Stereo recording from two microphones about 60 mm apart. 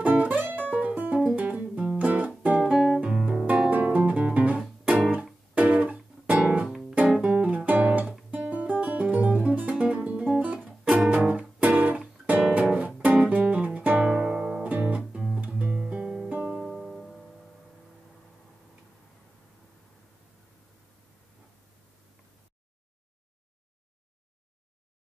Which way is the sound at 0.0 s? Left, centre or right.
Right.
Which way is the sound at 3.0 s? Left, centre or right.
Centre.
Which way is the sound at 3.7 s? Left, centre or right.
Right.